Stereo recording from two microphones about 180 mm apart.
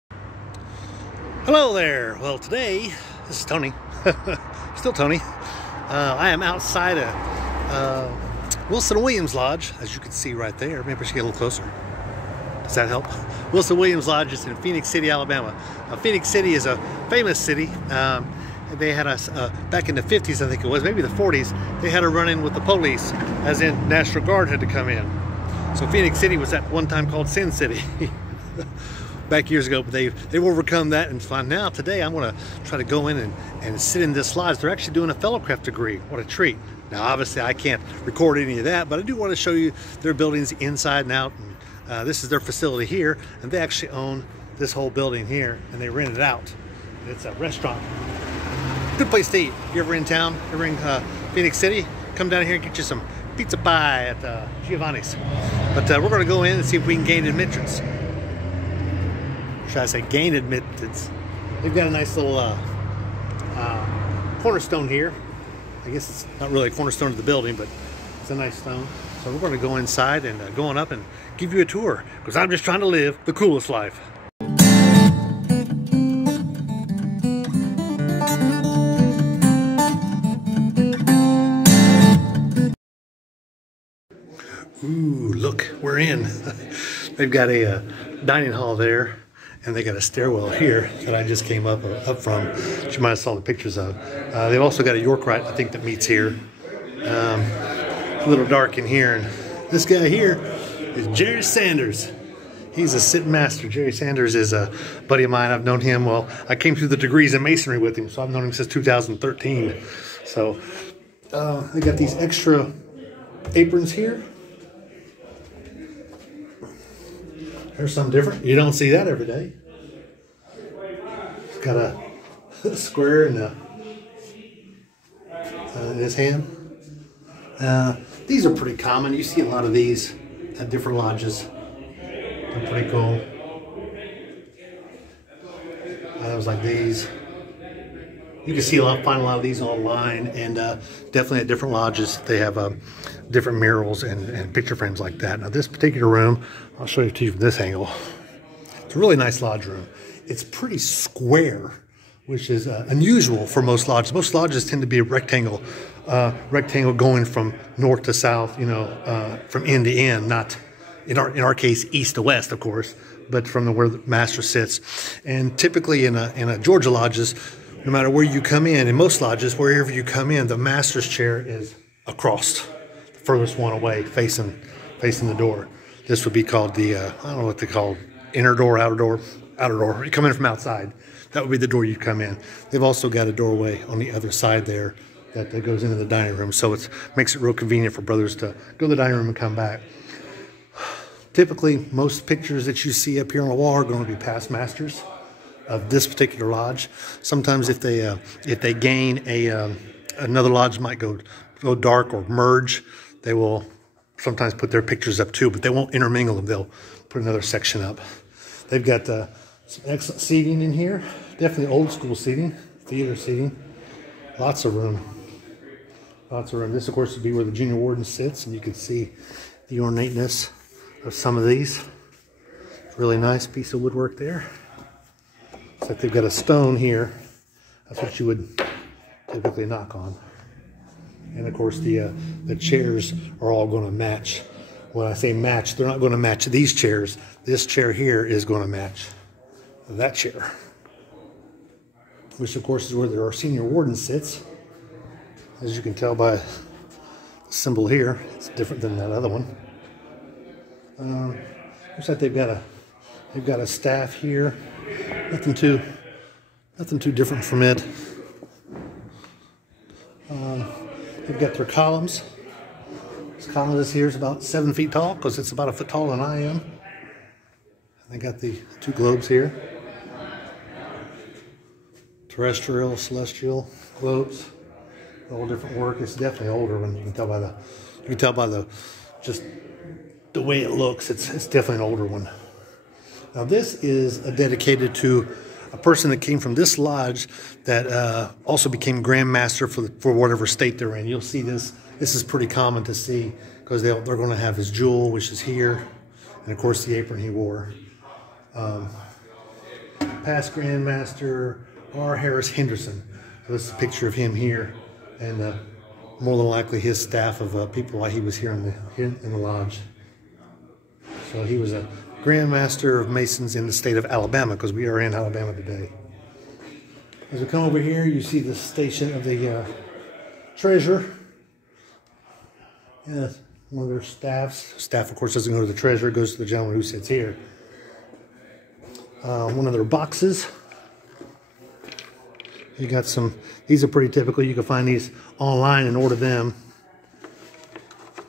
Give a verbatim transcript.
Hello there. Well, today, this is Tony. Still Tony. Uh, I am outside of uh, Wilson Williams Lodge, as you can see right there. Maybe I should get a little closer. Does that help? Wilson Williams Lodge is in Phenix City, Alabama. Now, Phenix City is a famous city. Um, they had us uh, back in the fifties, I think it was, maybe the forties. They had a run-in with the police, as in National Guard had to come in. So Phenix City was at one time called Sin City. Back years ago, but they've, they've overcome that and fine. Now, today, I'm going to try to go in and, and sit in this lodge. They're actually doing a Fellowcraft degree. What a treat. Now, obviously, I can't record any of that, but I do want to show you their buildings inside and out. And, uh, this is their facility here, and they actually own this whole building here, and they rent it out. It's a restaurant. Good place to eat. If you're ever in town, ever in uh, Phenix City, come down here and get you some pizza pie at uh, Giovanni's. But uh, we're going to go in and see if we can gain admittance. Should I say gain admittance? They've got a nice little uh, uh, cornerstone here. I guess it's not really a cornerstone of the building, but it's a nice stone. So we're going to go inside and uh, go on up and give you a tour, because I'm just trying to live the coolest life. Ooh, look, we're in. They've got a uh, dining hall there. And they got a stairwell here that I just came up up from, which you might have saw the pictures of. Uh, they've also got a Yorkite, I think, that meets here. Um, a little dark in here. And this guy here is Jerry Sanders. He's a sit master. Jerry Sanders is a buddy of mine. I've known him, well, I came through the degrees in masonry with him, so I've known him since two thousand thirteen. So uh, they got these extra aprons here. There's something different. You don't see that every day. He's got a square in, the, uh, in his hand. Uh, these are pretty common. You see a lot of these at different lodges. They're pretty cool. Items like these. You can see a lot, find a lot of these online, and uh, definitely at different lodges they have uh, different murals and, and picture frames like that. Now this particular room, I'll show you to you from this angle. It's a really nice lodge room. It's pretty square, which is uh, unusual for most lodges. Most lodges tend to be a rectangle, uh, rectangle going from north to south, you know, uh, from end to end, not in our in our case east to west, of course, but from the, where the master sits. And typically in a in a Georgia lodges, no matter where you come in, in most lodges, wherever you come in, the master's chair is across. the furthest one away, facing facing the door. This would be called the, uh, I don't know what they call, inner door, outer door, outer door. You come in from outside. That would be the door you'd come in. They've also got a doorway on the other side there that, that goes into the dining room. So it makes it real convenient for brothers to go to the dining room and come back. Typically, most pictures that you see up here on the wall are going to be past masters of this particular lodge. Sometimes if they uh, if they gain a um, another lodge might go go dark or merge, they will sometimes put their pictures up too, but they won't intermingle them. They'll put another section up. They've got uh, some excellent seating in here. Definitely old school seating, theater seating. Lots of room. Lots of room. This, of course, would be where the junior warden sits, and you can see the ornateness of some of these. It's a really nice piece of woodwork there. Looks like they've got a stone here. That's what you would typically knock on. And of course, the uh, the chairs are all going to match. When I say match, they're not going to match these chairs. This chair here is going to match that chair, which of course is where our senior warden sits. As you can tell by the symbol here, it's different than that other one. Um, looks like they've got a they've got a staff here. Nothing too nothing too different from it. Um, they've got their columns. This column this here is about seven feet tall because it's about a foot taller than I am. And they got the two globes here. Terrestrial, celestial globes. All different work. It's definitely older when you can tell by the you can tell by the just the way it looks. It's it's definitely an older one. Now this is a dedicated to a person that came from this lodge that uh, also became Grand Master for the, for whatever state they're in. You'll see this. This is pretty common to see because they're they're going to have his jewel, which is here, and of course the apron he wore. Um, past Grand Master R. Harris Henderson. So this is a picture of him here. And uh, more than likely his staff of uh, people while he was here in the here in the lodge. So he was a Grand Master of Masons in the state of Alabama, because we are in Alabama today. As we come over here, you see the station of the uh, treasurer. Yeah, one of their staffs. Staff, of course, doesn't go to the treasurer; it goes to the gentleman who sits here. Uh, one of their boxes. You got some, these are pretty typical. You can find these online and order them.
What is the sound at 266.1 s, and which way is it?
Speech, 20° left (ahead or behind).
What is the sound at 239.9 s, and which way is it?
Speech, 25° left (ahead or behind).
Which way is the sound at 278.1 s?
30° left (ahead or behind).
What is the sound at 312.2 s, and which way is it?
Speech, 30° left (ahead or behind).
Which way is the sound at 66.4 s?
30° left (ahead or behind).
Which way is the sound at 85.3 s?
5° right (ahead or behind).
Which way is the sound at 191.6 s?
15° left (ahead or behind).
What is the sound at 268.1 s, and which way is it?
Speech, 35° left (ahead or behind).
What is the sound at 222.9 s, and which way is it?
Speech, 25° left (ahead or behind).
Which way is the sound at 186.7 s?
5° right (ahead or behind).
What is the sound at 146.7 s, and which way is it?
Speech, 45° right (ahead or behind).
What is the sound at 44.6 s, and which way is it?
Speech, 10° left (ahead or behind).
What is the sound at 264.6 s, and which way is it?
Speech, 5° left (ahead or behind).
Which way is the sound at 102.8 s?
20° left (ahead or behind).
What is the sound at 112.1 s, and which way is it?
A man's voice, 20° left (ahead or behind).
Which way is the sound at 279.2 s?
10° left (ahead or behind).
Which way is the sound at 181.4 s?
5° right (ahead or behind).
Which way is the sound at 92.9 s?
5° right (ahead or behind).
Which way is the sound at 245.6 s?
20° left (ahead or behind).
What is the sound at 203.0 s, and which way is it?
A man's voice, 10° right (ahead or behind).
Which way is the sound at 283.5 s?
25° left (ahead or behind).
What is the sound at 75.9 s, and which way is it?
Music, 15° left (ahead or behind).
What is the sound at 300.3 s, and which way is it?
Speech, 30° left (ahead or behind).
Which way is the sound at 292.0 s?
20° left (ahead or behind).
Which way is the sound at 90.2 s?
25° left (ahead or behind).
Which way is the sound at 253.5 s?
30° left (ahead or behind).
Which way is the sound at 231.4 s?
40° left (ahead or behind).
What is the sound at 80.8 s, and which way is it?
Music, 10° left (ahead or behind).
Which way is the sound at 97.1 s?
Centre (ahead or behind).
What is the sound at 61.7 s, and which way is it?
Speech, 30° left (ahead or behind).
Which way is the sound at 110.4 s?
10° right (ahead or behind).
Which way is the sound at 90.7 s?
35° left (ahead or behind).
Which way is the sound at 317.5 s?
35° left (ahead or behind).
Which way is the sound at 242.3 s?
30° left (ahead or behind).